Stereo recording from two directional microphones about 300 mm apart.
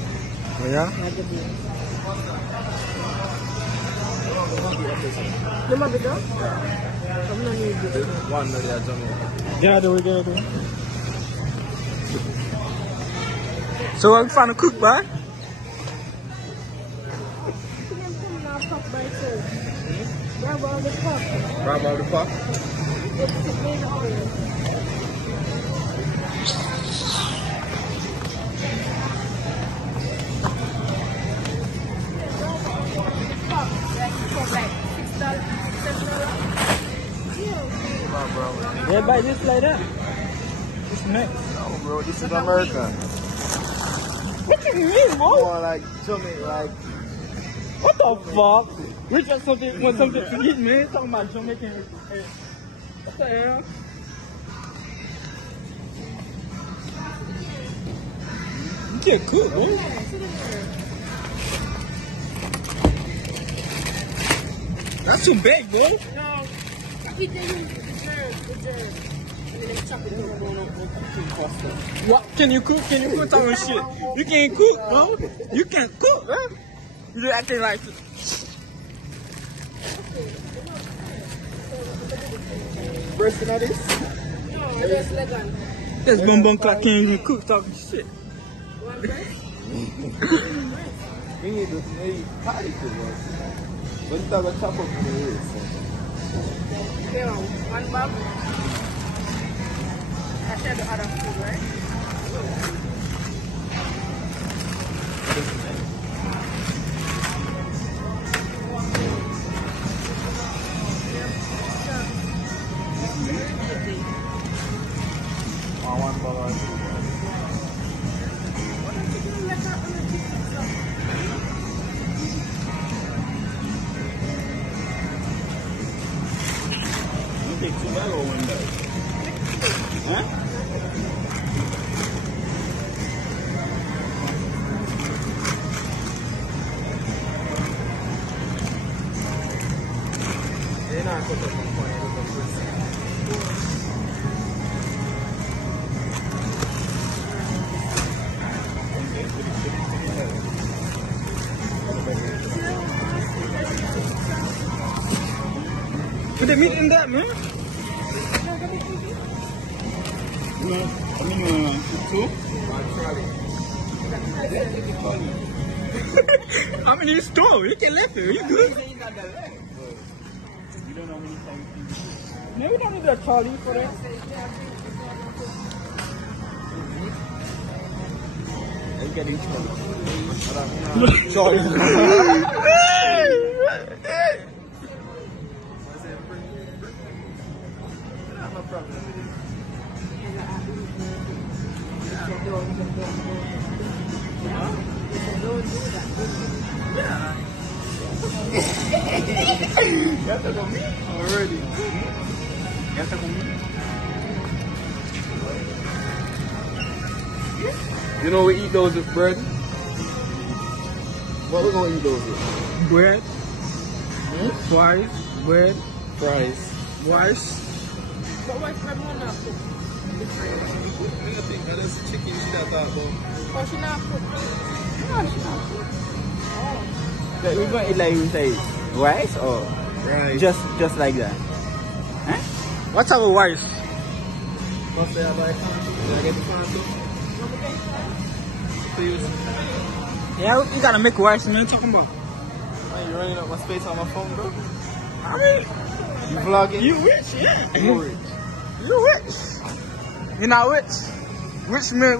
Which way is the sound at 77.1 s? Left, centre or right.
Centre.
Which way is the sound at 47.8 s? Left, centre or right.
Left.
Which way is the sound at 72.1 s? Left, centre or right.
Right.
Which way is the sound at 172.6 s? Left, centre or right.
Left.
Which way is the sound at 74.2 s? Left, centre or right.
Right.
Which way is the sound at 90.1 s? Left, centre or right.
Centre.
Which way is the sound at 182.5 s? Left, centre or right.
Centre.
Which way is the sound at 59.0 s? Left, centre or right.
Right.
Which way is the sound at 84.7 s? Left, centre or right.
Right.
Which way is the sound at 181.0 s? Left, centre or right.
Right.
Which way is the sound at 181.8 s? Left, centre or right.
Centre.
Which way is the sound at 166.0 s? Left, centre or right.
Right.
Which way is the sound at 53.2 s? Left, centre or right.
Left.